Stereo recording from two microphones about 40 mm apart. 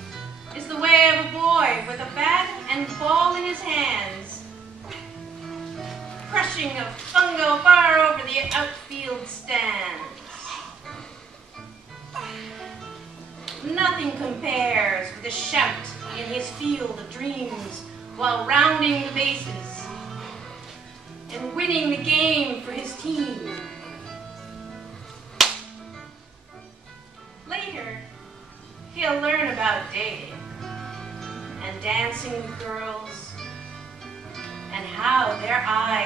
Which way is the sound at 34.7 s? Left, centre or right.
Centre.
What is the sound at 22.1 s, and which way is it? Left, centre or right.
A woman's voice, centre.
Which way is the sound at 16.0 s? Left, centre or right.
Centre.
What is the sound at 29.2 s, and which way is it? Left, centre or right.
A woman's voice, centre.